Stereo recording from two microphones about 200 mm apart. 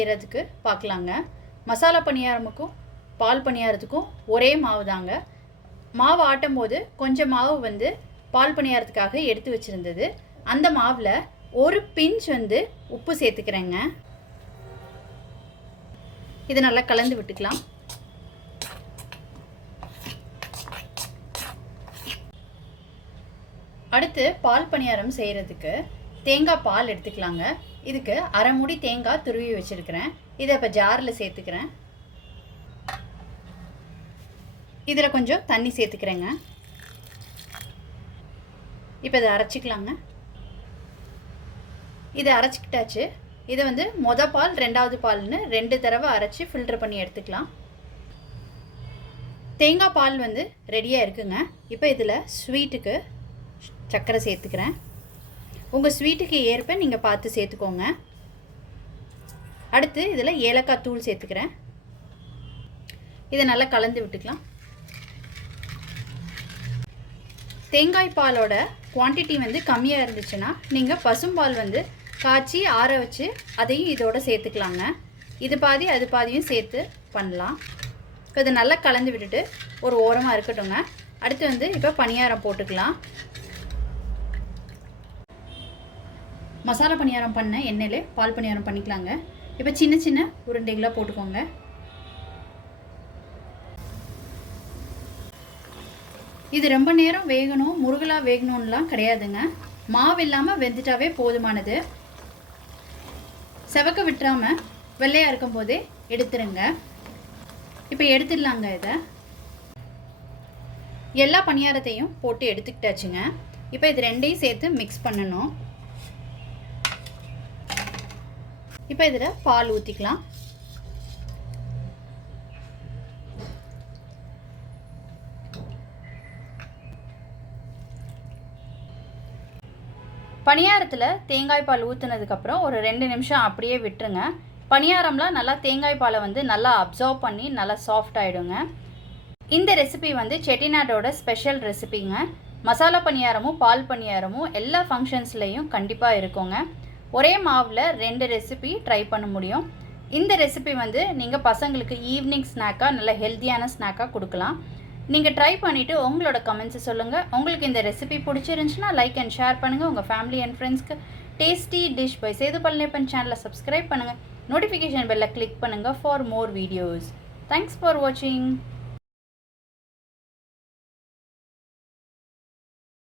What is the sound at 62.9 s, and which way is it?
Speech, 45° left (ahead or behind).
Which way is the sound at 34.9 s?
40° left (ahead or behind).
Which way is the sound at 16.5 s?
45° left (ahead or behind).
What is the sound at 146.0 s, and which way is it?
A woman's voice, 10° left (ahead or behind).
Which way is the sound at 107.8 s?
50° left (ahead or behind).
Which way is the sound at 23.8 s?
40° left (ahead or behind).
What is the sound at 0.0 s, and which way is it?
A woman's voice, 40° left (ahead or behind).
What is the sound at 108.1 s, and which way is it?
A woman's voice, 50° left (ahead or behind).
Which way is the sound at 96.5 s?
45° left (ahead or behind).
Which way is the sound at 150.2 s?
10° left (ahead or behind).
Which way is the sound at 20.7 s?
5° right (ahead or behind).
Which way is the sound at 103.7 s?
45° left (ahead or behind).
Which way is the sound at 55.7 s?
45° left (ahead or behind).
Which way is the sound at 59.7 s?
45° left (ahead or behind).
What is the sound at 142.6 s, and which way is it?
A woman's voice, 10° left (ahead or behind).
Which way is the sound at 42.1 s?
45° left (ahead or behind).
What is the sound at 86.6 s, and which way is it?
A woman's voice, 40° left (ahead or behind).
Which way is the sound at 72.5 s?
50° left (ahead or behind).